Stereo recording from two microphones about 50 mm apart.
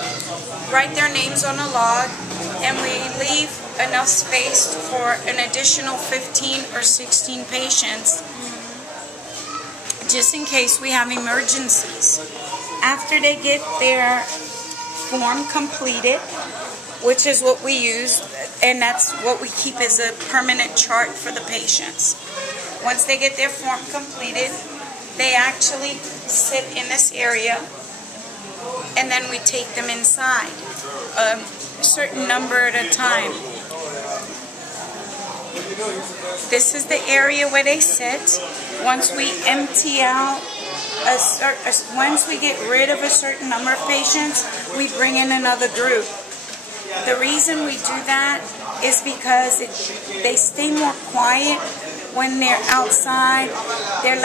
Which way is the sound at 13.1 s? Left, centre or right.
Right.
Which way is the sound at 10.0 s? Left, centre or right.
Centre.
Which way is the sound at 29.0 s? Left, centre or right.
Centre.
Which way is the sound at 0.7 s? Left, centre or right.
Centre.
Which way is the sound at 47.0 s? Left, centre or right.
Left.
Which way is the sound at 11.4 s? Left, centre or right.
Centre.